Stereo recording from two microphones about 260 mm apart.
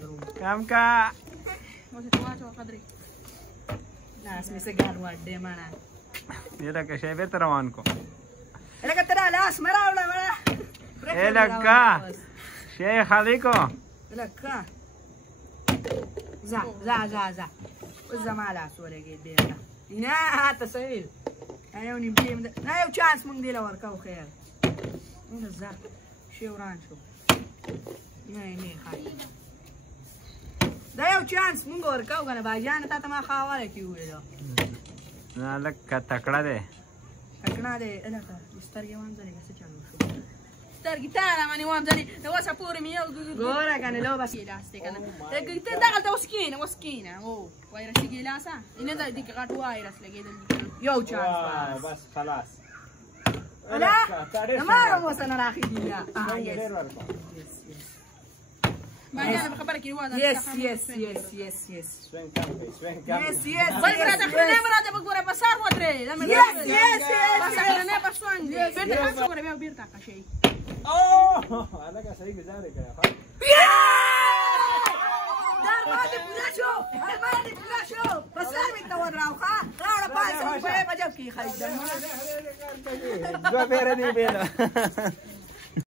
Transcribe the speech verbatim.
काम का नास में से गाल वाडे माना ये लगा शेबे तरवान को ये लगा तेरा लास मरा वाला मरा ये लगा शेख खाली को ये लगा जा जा जा जा उज़माला सोरे के देगा इना तसवीर أنا ونبدي من لا يو chance من دي لور كاو خير من الزق شو رانشو لا يني خاي لا يو chance من غور كاو كنا باجان تا تما خاواله كيو له لا لك تكڑا ده تكڑا ده انا مسترجي وان زني بس چالو شو مسترجي تعال ماني وان زني لو سابور ميو غورا كان لو بس لاستيك انا قلت دخلت وسكينه وسكينه او وايرس جيلاسا ان ديك قات وايرس لقيت يو chance بس خلاص لا ما رموس انا راخي دي اه يس ما انا بخبرك الواد يس يس يس يس يس وين كان وين كان يس يس بقرا دخلنا مراد بقرا بصار ودري لما يس يس بس انا بسوان بنت بقرا بيو بيرتاح شيء اوه انا قاعد اسوي ذلك يا اخي المادي بلاشو المادي بلاشو بس انا متدور راوخا لا لا باس بجيب كي خالد جو بيردي بينا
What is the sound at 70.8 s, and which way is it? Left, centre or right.
Speech, centre.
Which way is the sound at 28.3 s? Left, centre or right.
Centre.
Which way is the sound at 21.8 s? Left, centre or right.
Centre.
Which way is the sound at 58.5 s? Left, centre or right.
Centre.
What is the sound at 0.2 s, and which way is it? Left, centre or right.
Speech, centre.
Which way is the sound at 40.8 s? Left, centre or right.
Centre.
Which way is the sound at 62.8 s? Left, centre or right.
Centre.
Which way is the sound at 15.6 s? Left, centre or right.
Centre.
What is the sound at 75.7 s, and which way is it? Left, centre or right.
A man's voice, centre.